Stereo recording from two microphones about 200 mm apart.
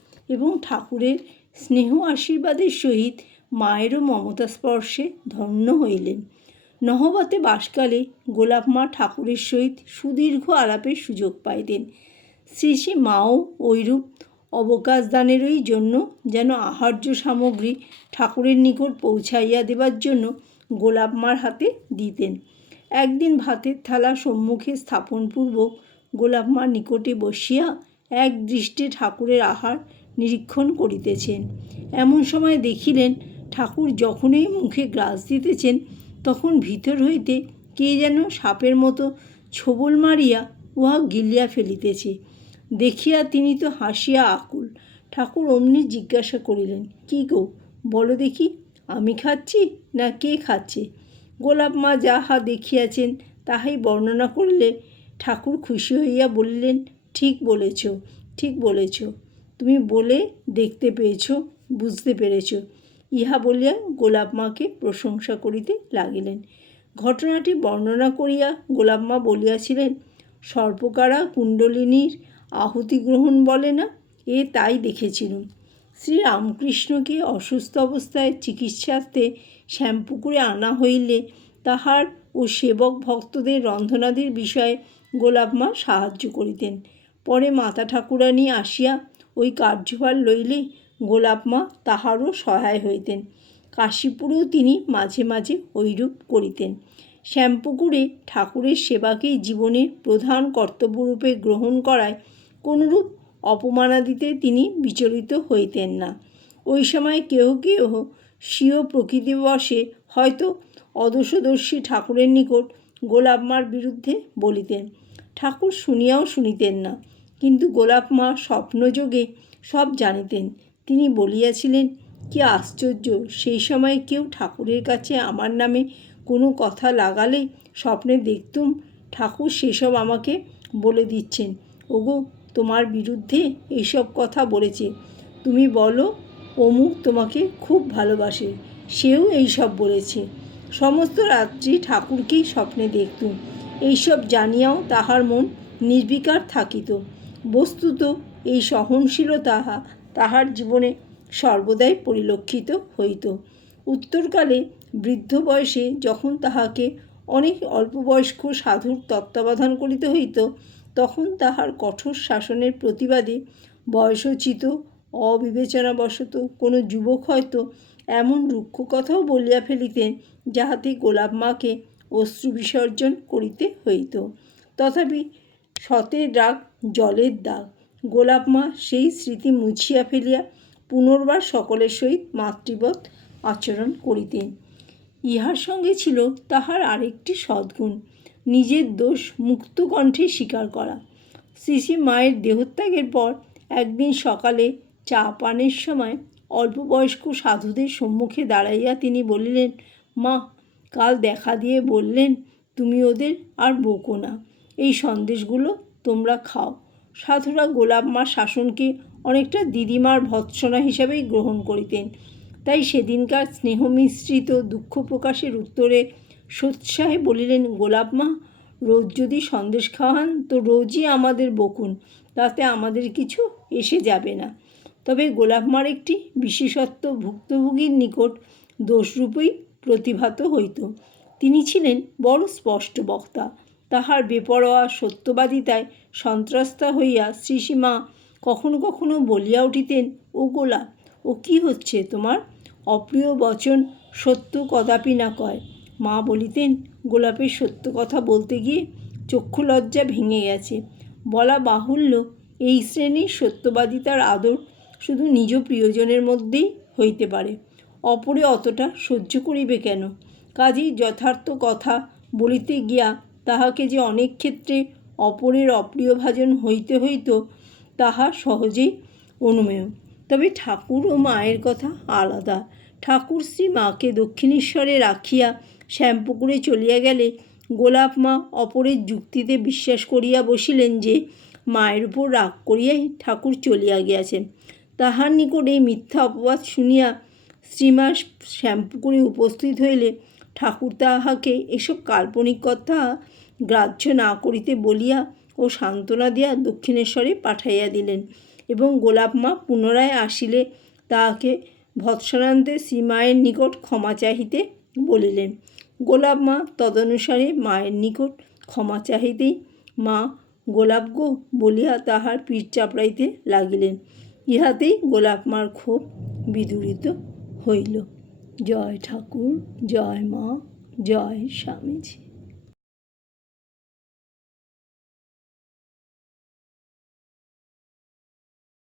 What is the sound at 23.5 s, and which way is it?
Speech, 45° left (ahead or behind).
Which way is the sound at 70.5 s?
45° left (ahead or behind).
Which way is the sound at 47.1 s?
45° left (ahead or behind).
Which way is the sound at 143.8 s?
45° left (ahead or behind).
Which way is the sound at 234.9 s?
45° left (ahead or behind).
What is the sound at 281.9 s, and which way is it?
Speech, 45° left (ahead or behind).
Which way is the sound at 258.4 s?
45° left (ahead or behind).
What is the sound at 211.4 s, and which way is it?
Speech, 40° left (ahead or behind).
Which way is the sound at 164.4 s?
45° left (ahead or behind).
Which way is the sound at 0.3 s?
45° left (ahead or behind).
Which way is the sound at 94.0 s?
45° left (ahead or behind).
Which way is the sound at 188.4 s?
40° left (ahead or behind).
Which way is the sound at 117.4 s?
45° left (ahead or behind).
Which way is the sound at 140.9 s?
45° left (ahead or behind).